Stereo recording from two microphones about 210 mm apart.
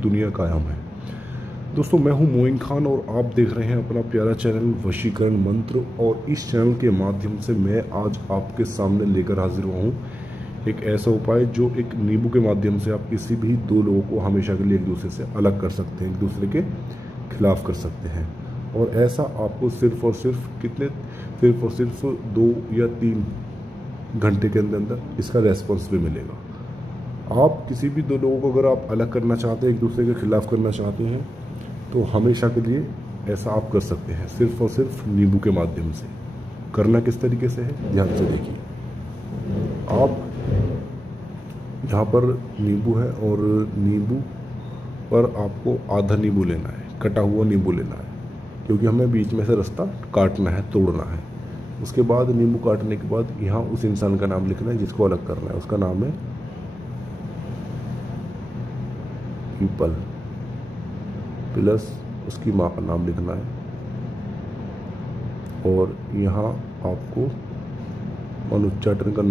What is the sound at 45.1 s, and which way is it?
Speech, 5° right (ahead or behind).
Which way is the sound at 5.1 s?
25° right (ahead or behind).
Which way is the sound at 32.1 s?
20° right (ahead or behind).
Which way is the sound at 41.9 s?
15° right (ahead or behind).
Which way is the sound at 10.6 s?
5° right (ahead or behind).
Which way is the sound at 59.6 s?
15° right (ahead or behind).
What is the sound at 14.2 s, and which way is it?
Speech, 10° right (ahead or behind).